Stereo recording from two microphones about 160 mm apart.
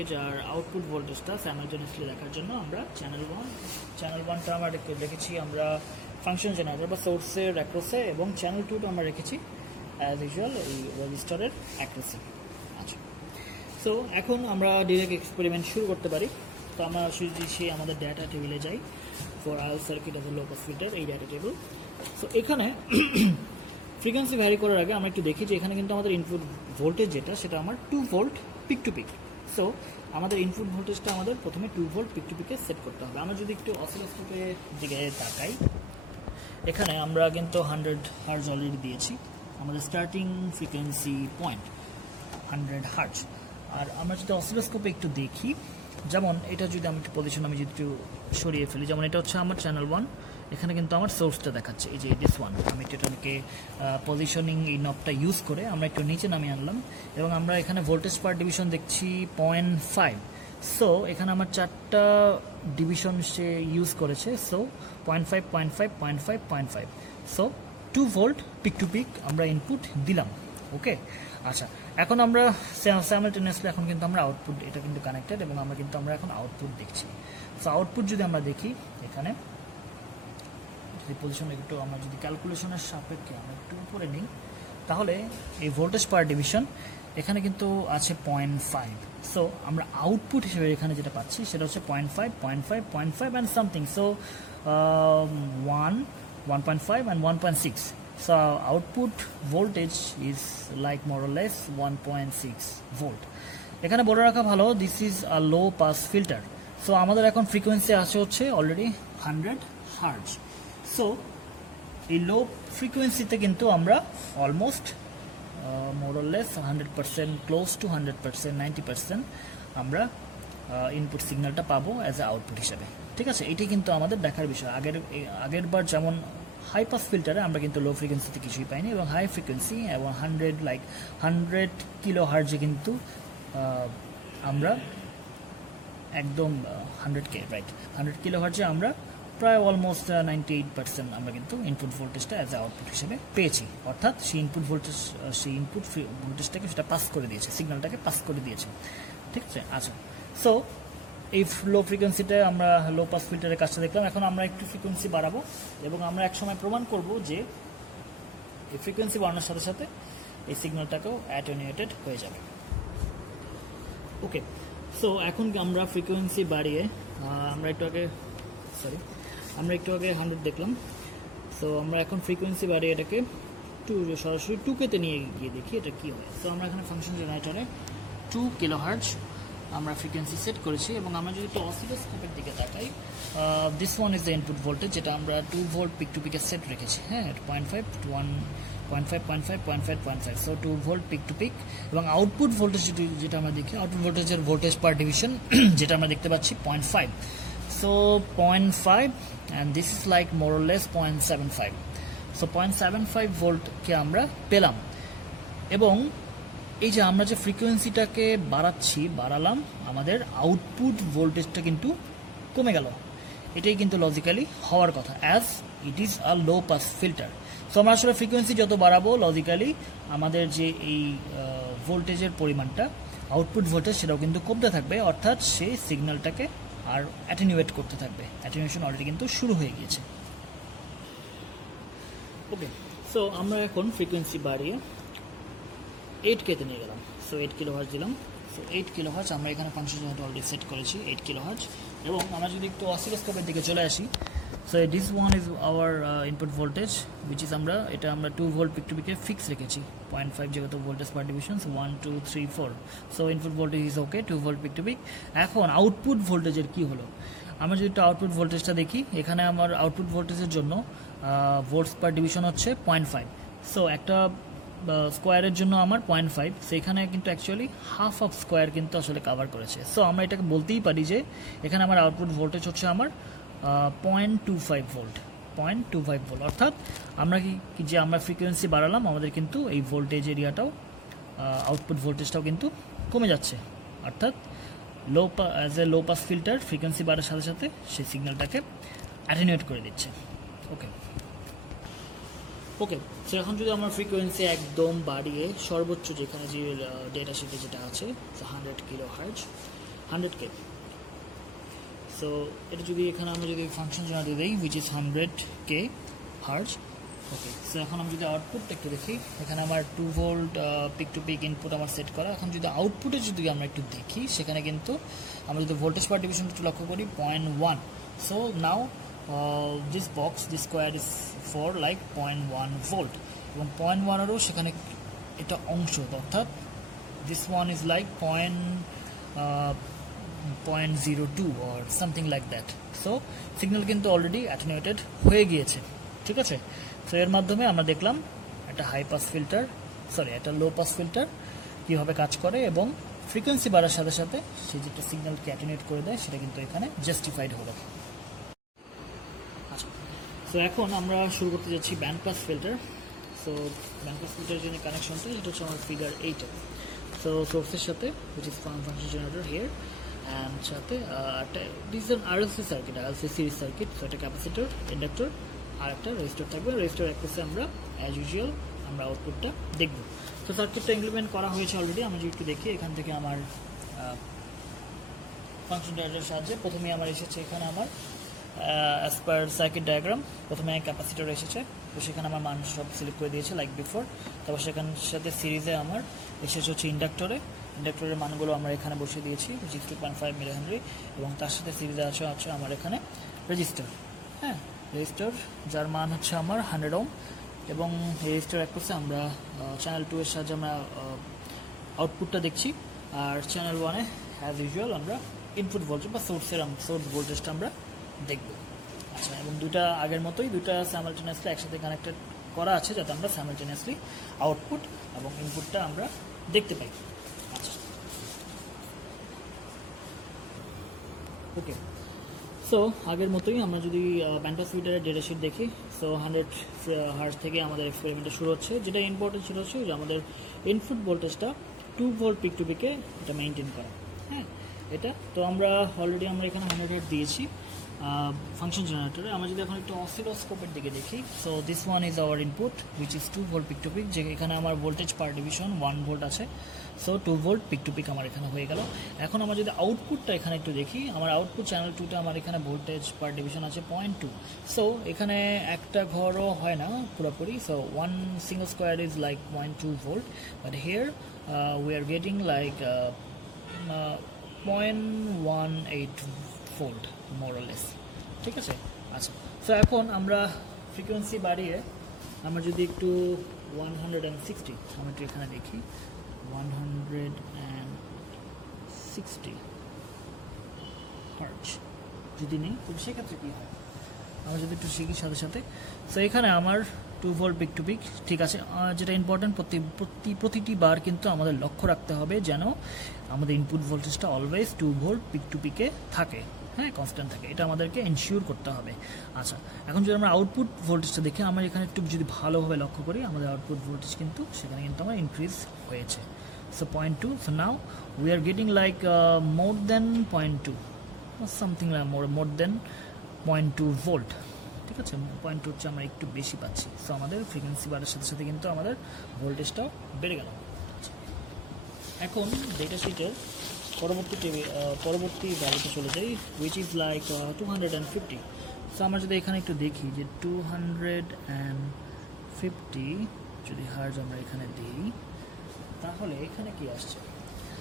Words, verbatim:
আর output ভোল্টেজটা simultaneously দেখার জন্য আমরা চ্যানেল ওয়ান চ্যানেল ওয়ানটা আমরা রেখেছি আমরা ফাংশন জেনারেটর বা সোর্সের অ্যাক্রসে, এবং চ্যানেল টুটা আমরা রেখেছি অ্যাজ ইউজুয়াল এই রেজিস্টারের অ্যাক্রসে। আচ্ছা, সো এখন আমরা ডিরেক্ট এক্সপেরিমেন্ট শুরু করতে পারি। তো আমরা যদি সে আমাদের ডাটা টেবিলে যাই, for I L circuit of low pass filter, এই ডাটা টেবিল। সো এখানে ফ্রিকোয়েন্সি ভ্যারি করার আগে আমরা একটু দেখি যে এখানে কিন্তু আমাদের ইনপুট ভোল্টেজ যেটা সেটা আমার two volt peak to pick. So আমাদের ইনপুট ভোল্টেজটা আমাদের প্রথমে two volt peak to PK set করতে হবে। আমরা যদি একটু অসিলোস্কোপের দিকে তাকাই, এখানে আমরা কিন্তু হান্ড্রেড হার্জ অলরেডি দিয়েছি, আমাদের starting frequency point hundred hertz. আর আমরা যদি অসিলোস্কোপে একটু দেখি, যেমন এটা যদি আমি একটু পজিশন আমি যদি একটু সরিয়ে ফেলি, যেমন এটা হচ্ছে আমার চ্যানেল ওয়ান, এখানে কিন্তু আমার সোর্সটা দেখাচ্ছে এই যে দিস ওয়ান। আমি এটাকে পজিশনিং এই নবটা ইউজ করে আমরা একটু নিচে নামিয়ে আনলাম, এবং আমরা এখানে ভোল্টেজ পার ডিভিশন দেখছি পয়েন্ট ফাইভ। সো এখানে আমার চারটা ডিভিশন সে ইউজ করেছে। So point five point five point five point five so two volt peak to pick আমরা ইনপুট দিলাম। ওকে, আচ্ছা, এখন আমরা সাইমালটেনিয়াসলি এখন কিন্তু আমরা আউটপুট, এটা কিন্তু কানেক্টেড, এবং আমরা কিন্তু আমরা এখন আউটপুট দেখছি। সো আউটপুট যদি আমরা দেখি, এখানে যদি পজিশন একটু আমরা যদি ক্যালকুলেশনের সাপেক্ষে আমরা একটু উপরে নিই, তাহলে এই ভোল্টেজ পার ডিভিশন এখানে কিন্তু আছে পয়েন্ট ফাইভ। সো আমরা আউটপুট হিসেবে এখানে যেটা পাচ্ছি সেটা হচ্ছে point five point five point five and something. So one one point five and one point six. So output voltage is like more or less one point six volt. এখানে বলে রাখা ভালো, this is a low pass filter. So আমাদের এখন frequency আছে হচ্ছে already hundred hertz. So এই লো ফ্রিকোয়েন্সিতে কিন্তু আমরা almost more or less hundred percent, close to hundred percent, ninety percent আমরা ইনপুট সিগন্যালটা পাবো অ্যাজ এ আউটপুট হিসাবে। ঠিক আছে, এটি কিন্তু আমাদের দেখার বিষয়। আগের আগের বার যেমন হাই পাস ফিল্টারে আমরা কিন্তু লো ফ্রিকোয়েন্সিতে কিছুই পাইনি, এবং হাই ফ্রিকোয়েন্সি এবং হান্ড্রেড লাইক হান্ড্রেড কিলো হার্জে কিন্তু আমরা একদম হান্ড্রেড কে রাইট হান্ড্রেড কিলো হার্জে আমরা প্রায় অলমোস্ট নাইনটি এইট পার্সেন্ট আমরা কিন্তু ইনপুট ভোল্টেজটা অ্যাজ এ আউটপুট হিসেবে পেয়েছি। অর্থাৎ সেই ইনপুট ভোল্টেজ সেই ইনপুট ভোল্টেজটাকে সেটা পাস করে দিয়েছে, সিগন্যালটাকে পাস করে দিয়েছে। ঠিক আছে, আচ্ছা, সো এই লো ফ্রিকোয়েন্সিটা আমরা লো পাস ফিল্টারের কাজটা দেখলাম। এখন আমরা একটু ফ্রিকোয়েন্সি বাড়াবো, এবং আমরা একসময় প্রমাণ করব যে এই ফ্রিকোয়েন্সি বাড়ানোর সাথে সাথে এই সিগন্যালটাকেও অ্যাটেনুয়েটেড হয়ে যাবে। ওকে, সো এখন আমরা ফ্রিকোয়েন্সি বাড়িয়ে আমরা একটু আগে সরি আমরা একটু আগে হান্ড্রেড দেখলাম। সো আমরা এখন ফ্রিকোয়েন্সি বাড়িয়ে এটাকে টু সরাসরি টু কেতে নিয়ে গিয়ে দেখি এটা কী হয়। সো আমরা এখানে ফাংশন জেনারেটরে টু কিলো হার্জ আমরা ফ্রিকোয়েন্সি সেট করেছি, এবং আমরা যদি একটু অসিলোস্কোপের দিকে তাকাই, this one is the input voltage, যেটা আমরা two volt peak to PK set রেখেছি। হ্যাঁ, point five one point five point five point five point five so two volt peak to pick. এবং আউটপুট ভোল্টেজ যেটা আমরা দেখি, output ভোল্টেজের voltage পার division যেটা আমরা দেখতে পাচ্ছি point five. So point five and this is like more or less point seven five. So point seven five ভোল্টকে আমরা পেলাম, এবং এই যে আমরা যে ফ্রিকোয়েন্সিটাকে বাড়াচ্ছি বাড়ালাম, আমাদের আউটপুট ভোল্টেজটা কিন্তু কমে গেল। এটাই কিন্তু লজিক্যালি হওয়ার কথা, as it is a low pass filter. So আমরা আসলে ফ্রিকোয়েন্সি যত বাড়াবো লজিক্যালি আমাদের যে এই ভোল্টেজের পরিমাণটা আউটপুট ভোল্টেজ সেটাও কিন্তু কমতে থাকবে, অর্থাৎ সেই সিগন্যালটাকে আর অ্যাটেনুয়েট করতে থাকবে। অ্যাটেনুয়েশন অলরেডি কিন্তু শুরু হয়ে গিয়েছে। ওকে, সো আমরা এখন ফ্রিকোয়েন্সি বাড়িয়ে এইট কেতে নিয়ে গেলাম। সো এইট কিলো হার্জ দিলাম। সো এইট কিলো হার্জ আমরা এখানে ফাংশন জেনারেটর অলরেডি সেট করেছি এইট কিলো হার্জ। এবং আমরা যদি একটু অসিলোস্কোপের দিকে চলে আসি, so this one is our input voltage, which is আমরা এটা আমরা two volt peak to PK fix রেখেছি, পয়েন্ট ফাইভ যেহেতু voltage per division, one two three four. So input voltage is okay, two volt peak to pick. এখন output ভোল্টেজের কী হলো, আমরা যদি একটু আউটপুট ভোল্টেজটা দেখি, এখানে আমার আউটপুট ভোল্টেজের জন্য ভোল্টস পার ডিভিশন হচ্ছে পয়েন্ট ফাইভ। সো একটা স্কোয়ারের জন্য আমার পয়েন্ট ফাইভ, সেখানে কিন্তু অ্যাকচুয়ালি হাফ অফ স্কোয়ার কিন্তু আসলে কাভার করেছে। সো আমরা এটাকে বলতেই পারি যে এখানে আমার আউটপুট ভোল্টেজ হচ্ছে আমার point two five volt point two five volt. অর্থাৎ আমরা কি যে আমরা ফ্রিকোয়েন্সি বাড়ালাম, আমাদের কিন্তু এই ভোল্টেজ এরিয়াটাও আউটপুট ভোল্টেজটাও কিন্তু কমে যাচ্ছে, অর্থাৎ লো as a low pass filter frequency বাড়ার সাথে সাথে সেই সিগন্যালটাকে অ্যাটেনুয়েট করে দিচ্ছে। ওকে ওকে সো এখন যদি আমার ফ্রিকোয়েন্সি একদম বাড়িয়ে সর্বোচ্চ যেখানে যে ডেটা শিটে যেটা আছে হান্ড্রেড কিলো হার্জ হান্ড্রেড কে, সো এটা যদি এখানে আমরা যদি ফাংশন জানাতে দিই which is hundred K hertz. Okay so এখন আমি যদি আউটপুটটা একটু দেখি, এখানে আমার two volt peak to pick input আমার সেট করা। এখন যদি আউটপুটে যদি আমরা একটু দেখি, সেখানে কিন্তু আমরা যদি ভোল্টেজ পাওয়ার ডিভিশনটা একটু লক্ষ্য করি point one. So now this box this square is for like point one volt, এবং পয়েন্ট ওয়ানেরও সেখানে এটা অংশ, অর্থাৎ this one is like point point zero two or something like that. So signal কিন্তু অলরেডি অ্যাটেনুয়েটেড হয়ে গিয়েছে, ঠিক আছে। সো এর মাধ্যমে আমরা দেখলাম একটা হাই পাস ফিল্টার সরি একটা লো পাস ফিল্টার কীভাবে কাজ করে, এবং ফ্রিকোয়েন্সি বাড়ার সাথে সাথে সে যেটা সিগন্যালকে অ্যাটেনুয়েট করে দেয় সেটা কিন্তু এখানে জাস্টিফাইড হলো। আচ্ছা, সো এখন আমরা শুরু করতে যাচ্ছি band pass filter. So band pass ফিল্টারের জন্য কানেকশনটা এটা হচ্ছে আমার ফিগার এইটে। সো সোর্সের সাথে which is function generator here, and সাথে this is R L C circuit, R L C series circuit. So একটা ক্যাপাসিটর, ইন্ডাক্টর আর একটা রেজিস্টর থাকবে। রেজিস্টর অ্যাক্সেসে আমরা অ্যাজ ইউজুয়াল আমরা আউটপুটটা দেখব। তো সার্কিটটা ইমপ্লিমেন্ট করা হয়েছে অলরেডি। আমি যদি একটু দেখি, এখান থেকে আমার ফাংশন ডায়াগ্রামের সাহায্যে প্রথমে আমার এসেছে এখানে আমার অ্যাজ পার সার্কিট ডায়াগ্রাম প্রথমে ক্যাপাসিটর এসেছে, তো সেখানে আমার মান সব সিলেক্ট করে দিয়েছে লাইক বিফোর। তারপর সেখানের সাথে সিরিজে আমার এসেছে হচ্ছে ইন্ডাক্টরে, ইন্ডাক্টরের মানগুলো আমরা এখানে বসিয়ে দিয়েছি six two point five milli Henry, এবং তার সাথে সিরিজে আছে হচ্ছে আমার এখানে রেজিস্টার, হ্যাঁ রেজিস্টার যার মান হচ্ছে আমার হান্ড্রেড ওম, এবং এই রেজিস্টার এক পাশে আমরা চ্যানেল টু এর সাহায্যে আমরা আউটপুটটা দেখছি, আর চ্যানেল ওয়ানে অ্যাজ ইউজুয়াল আমরা ইনপুট ভোল্টেজ বা সোর্সের সোর্স ভোল্টেজটা আমরা দেখব। আচ্ছা, এবং দুটা আগের মতোই দুটা সাইমালটেনিয়াসলি একসাথে কানেক্টেড করা আছে যাতে আমরা সাইমালটেনিয়াসলি আউটপুট এবং ইনপুটটা আমরা দেখতে পাই। আচ্ছা, ওকে সো আগের মতোই আমরা যদি ব্যান্ড পাস ফিল্টারের ডেটা শিট দেখি, সো হান্ড্রেড হার্জ থেকে আমাদের এক্সপেরিমেন্টটা শুরু হচ্ছে। যেটা ইম্পর্টেন্ট ছিল হচ্ছে যে আমাদের ইনপুট ভোল্টেজটা টু ভোল্ট পিক টু পিকে এটা মেনটেন করা, হ্যাঁ এটা তো আমরা অলরেডি আমরা এখানে হান্ড্রেড হার্জ দিয়েছি ফাংশন জেনারেটরে। আমরা যদি এখন একটু অসিলোস্কোপের দিকে দেখি, so this one is our input which is two volt peak to pick, যে এখানে আমার ভোল্টেজ পার ডিভিশন ওয়ান ভোল্ট আছে, so two volt peak to pick আমার এখানে হয়ে গেল। এখন আমরা যদি আউটপুটটা এখানে একটু দেখি, আমার আউটপুট চ্যানেল টুতে আমার এখানে ভোল্টেজ পার ডিভিশন আছে পয়েন্ট টু, সো এখানে একটা ঘরও হয় না পুরোপুরি, so one single square is like point two volt, but here we are getting like point one eight volt more or less, ঠিক আছে। আচ্ছা, সো এখন আমরা ফ্রিকোয়েন্সি বাড়িয়ে আমরা যদি একটু ওয়ান হান্ড্রেড অ্যান্ড সিক্সটি আমি একটু এখানে দেখি one hundred and sixty hertz যদি নেই, তো সেক্ষেত্রে কী হয় আমরা যদি একটু শিখি সাথে সাথে। সো এখানে আমার two volt peak to pick ঠিক আছে। যেটা ইম্পর্টেন্ট প্রতি প্রতি প্রতিটি বার কিন্তু আমাদের লক্ষ্য রাখতে হবে যেন আমাদের ইনপুট ভোল্টেজটা always two volt peak to পিকে থাকে, হ্যাঁ কনস্ট্যান্ট থাকে, এটা আমাদেরকে এনশিওর করতে হবে। আচ্ছা, এখন যদি আমরা আউটপুট ভোল্টেজটা দেখি, আমরা এখানে একটু যদি ভালোভাবে লক্ষ্য করি আমাদের আউটপুট ভোল্টেজ কিন্তু সেখানে কিন্তু আমার ইনক্রিজ হয়েছে। So point two, so now we are getting like more then point to something more more then point two volt, ঠিক আছে। পয়েন্ট টু হচ্ছে আমরা একটু বেশি পাচ্ছি, সো আমাদের ফ্রিকোয়েন্সি বাড়ার সাথে সাথে কিন্তু আমাদের ভোল্টেজটাও বেড়ে গেল। এখন ডেটা শিটের পরবর্তী পরবর্তী ভ্যালুতে চলে যাই which is like to hundred and fifty. So আমরা যদি এখানে একটু দেখি যে টু হান্ড্রেড অ্যান্ড ফিফটি যদি হার্জ আমরা এখানে দিই, তাহলে এখানে কি আসছে,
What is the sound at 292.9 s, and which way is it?
Speech, 45° right (ahead or behind).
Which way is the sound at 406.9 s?
20° right (ahead or behind).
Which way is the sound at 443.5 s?
75° right (ahead or behind).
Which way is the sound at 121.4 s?
90° right.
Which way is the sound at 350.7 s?
55° right (ahead or behind).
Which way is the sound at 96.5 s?
90° right.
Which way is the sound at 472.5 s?
70° right (ahead or behind).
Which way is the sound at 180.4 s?
30° right (ahead or behind).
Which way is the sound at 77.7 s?
90° right.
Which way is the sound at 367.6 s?
45° right (ahead or behind).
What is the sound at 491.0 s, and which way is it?
Speech, 90° right.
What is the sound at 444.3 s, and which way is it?
Speech, 65° right (ahead or behind).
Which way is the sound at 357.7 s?
35° right (ahead or behind).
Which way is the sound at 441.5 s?
65° right (ahead or behind).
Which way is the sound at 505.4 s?
90° right.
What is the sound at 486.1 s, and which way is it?
Speech, 90° right.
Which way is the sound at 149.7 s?
90° right.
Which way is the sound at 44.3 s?
90° right.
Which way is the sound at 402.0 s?
35° right (ahead or behind).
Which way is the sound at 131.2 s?
90° right.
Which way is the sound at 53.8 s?
90° right.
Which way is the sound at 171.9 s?
45° right (ahead or behind).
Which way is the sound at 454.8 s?
75° right (ahead or behind).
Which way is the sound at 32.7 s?
55° right (ahead or behind).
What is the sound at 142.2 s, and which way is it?
Speech, 80° right.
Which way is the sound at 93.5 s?
90° right.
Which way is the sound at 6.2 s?
55° right (ahead or behind).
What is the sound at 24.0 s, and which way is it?
Speech, 40° right (ahead or behind).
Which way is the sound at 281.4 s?
90° right.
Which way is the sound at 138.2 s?
90° right.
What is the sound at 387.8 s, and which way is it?
Speech, 30° right (ahead or behind).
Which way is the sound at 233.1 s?
40° right (ahead or behind).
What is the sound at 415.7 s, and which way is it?
Speech, 40° right (ahead or behind).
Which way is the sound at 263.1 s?
90° right.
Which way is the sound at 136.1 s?
90° right.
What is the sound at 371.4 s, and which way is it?
Speech, 50° right (ahead or behind).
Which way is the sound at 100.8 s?
90° right.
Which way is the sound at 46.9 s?
90° right.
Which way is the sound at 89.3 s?
85° right.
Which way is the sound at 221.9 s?
90° right.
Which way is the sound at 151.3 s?
90° right.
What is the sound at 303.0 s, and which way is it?
Speech, 45° right (ahead or behind).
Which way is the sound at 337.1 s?
75° right (ahead or behind).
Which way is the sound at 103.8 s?
90° right.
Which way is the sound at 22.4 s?
40° right (ahead or behind).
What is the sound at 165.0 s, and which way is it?
Speech, 50° right (ahead or behind).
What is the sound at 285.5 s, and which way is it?
Speech, 90° right.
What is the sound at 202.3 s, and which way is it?
Speech, 90° right.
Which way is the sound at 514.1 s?
90° right.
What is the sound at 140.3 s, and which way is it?
Speech, 85° right.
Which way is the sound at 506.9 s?
90° right.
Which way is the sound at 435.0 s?
60° right (ahead or behind).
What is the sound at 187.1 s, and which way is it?
Speech, 75° right (ahead or behind).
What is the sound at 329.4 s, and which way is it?
Speech, 65° right (ahead or behind).